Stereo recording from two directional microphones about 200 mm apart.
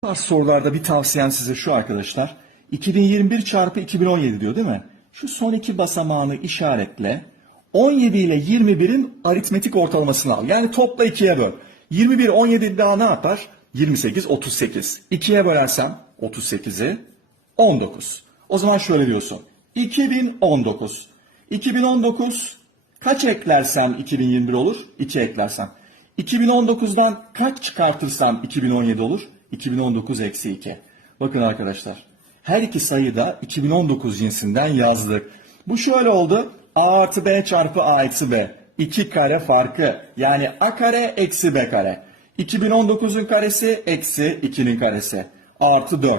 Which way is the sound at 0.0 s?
55° right (ahead or behind).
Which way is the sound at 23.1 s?
40° right (ahead or behind).